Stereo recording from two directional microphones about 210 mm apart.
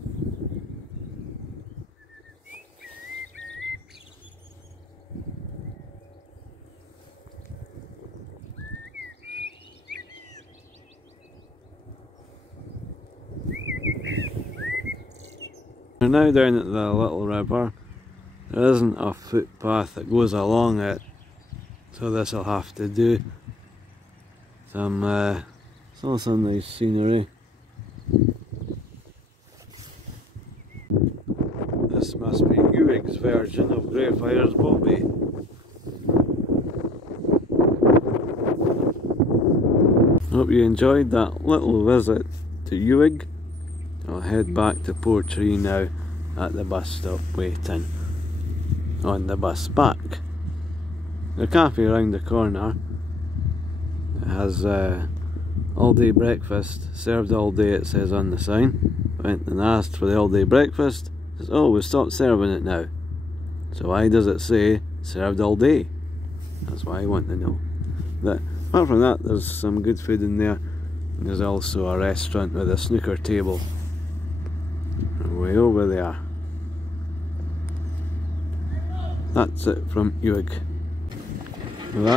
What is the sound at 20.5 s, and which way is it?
Speech, centre (ahead or behind).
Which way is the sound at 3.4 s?
Centre (ahead or behind).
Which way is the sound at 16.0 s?
Centre (ahead or behind).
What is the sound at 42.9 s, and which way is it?
Speech, 5° left (ahead or behind).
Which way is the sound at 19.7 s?
5° right (ahead or behind).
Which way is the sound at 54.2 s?
5° right (ahead or behind).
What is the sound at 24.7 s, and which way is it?
Speech, 5° right (ahead or behind).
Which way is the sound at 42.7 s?
20° left (ahead or behind).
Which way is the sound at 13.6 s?
65° right (ahead or behind).